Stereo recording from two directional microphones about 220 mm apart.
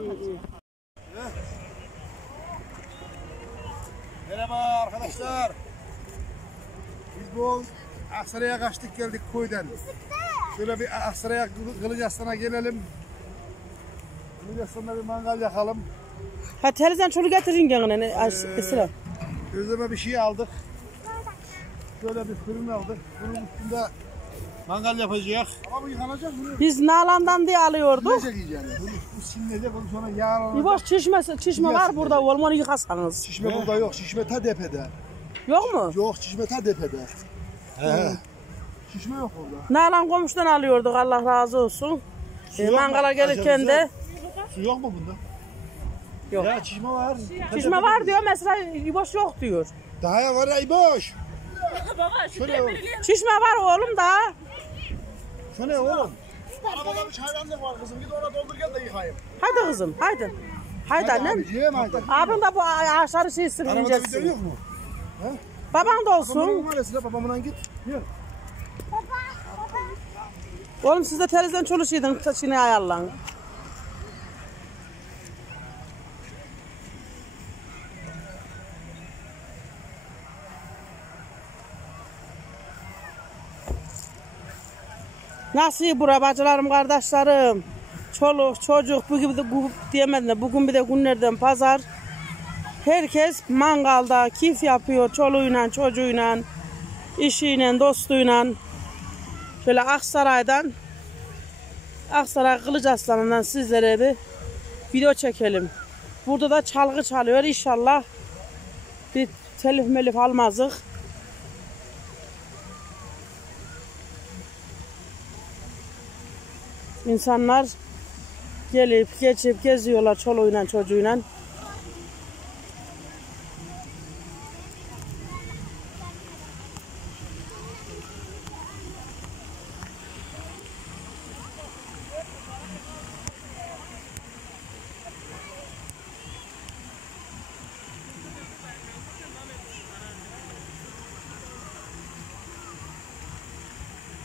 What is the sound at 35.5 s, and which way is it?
Speech, 15° right (ahead or behind).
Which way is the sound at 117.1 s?
10° left (ahead or behind).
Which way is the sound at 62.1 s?
15° right (ahead or behind).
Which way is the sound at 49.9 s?
40° right (ahead or behind).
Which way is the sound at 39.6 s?
10° right (ahead or behind).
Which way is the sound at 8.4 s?
5° right (ahead or behind).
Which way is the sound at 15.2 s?
10° right (ahead or behind).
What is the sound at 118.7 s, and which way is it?
Speech, 10° left (ahead or behind).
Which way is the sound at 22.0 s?
20° right (ahead or behind).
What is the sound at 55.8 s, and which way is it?
A man's voice, 25° right (ahead or behind).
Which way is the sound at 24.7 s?
30° right (ahead or behind).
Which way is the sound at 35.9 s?
10° left (ahead or behind).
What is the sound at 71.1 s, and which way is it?
Speech, 10° right (ahead or behind).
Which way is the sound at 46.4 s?
45° right (ahead or behind).